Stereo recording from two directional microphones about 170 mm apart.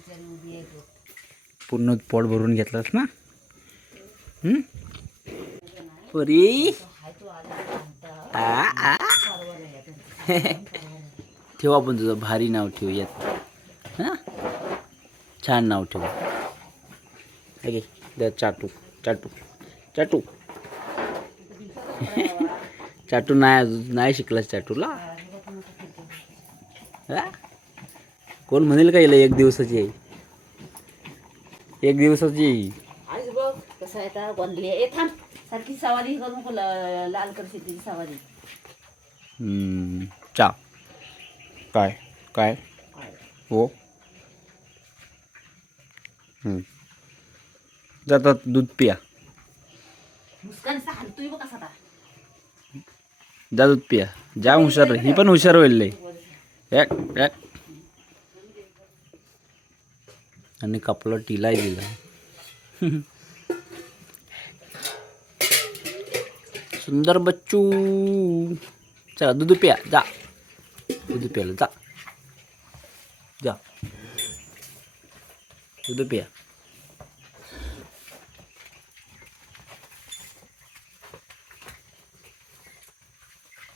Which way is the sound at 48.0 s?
15° right (ahead or behind).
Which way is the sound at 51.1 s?
15° right (ahead or behind).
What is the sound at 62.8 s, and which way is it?
Music, 25° right (ahead or behind).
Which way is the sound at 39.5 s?
20° right (ahead or behind).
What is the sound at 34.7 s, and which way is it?
Speech, 35° right (ahead or behind).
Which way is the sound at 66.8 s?
25° right (ahead or behind).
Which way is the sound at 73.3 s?
15° right (ahead or behind).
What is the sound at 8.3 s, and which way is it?
Dog, 15° right (ahead or behind).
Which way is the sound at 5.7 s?
15° right (ahead or behind).